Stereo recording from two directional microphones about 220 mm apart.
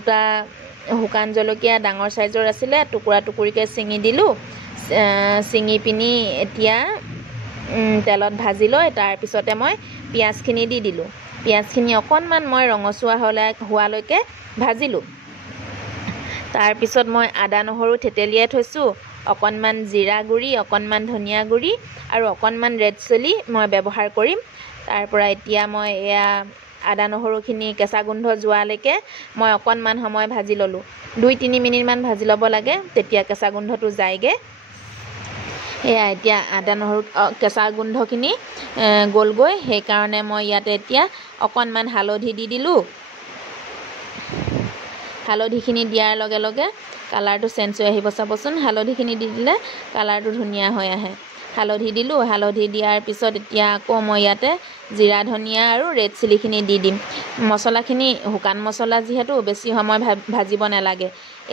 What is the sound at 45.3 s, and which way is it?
Speech, 20° right (ahead or behind).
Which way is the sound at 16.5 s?
30° right (ahead or behind).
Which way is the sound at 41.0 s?
20° right (ahead or behind).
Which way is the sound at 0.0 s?
20° right (ahead or behind).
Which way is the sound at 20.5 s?
25° right (ahead or behind).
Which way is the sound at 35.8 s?
20° right (ahead or behind).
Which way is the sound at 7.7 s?
10° right (ahead or behind).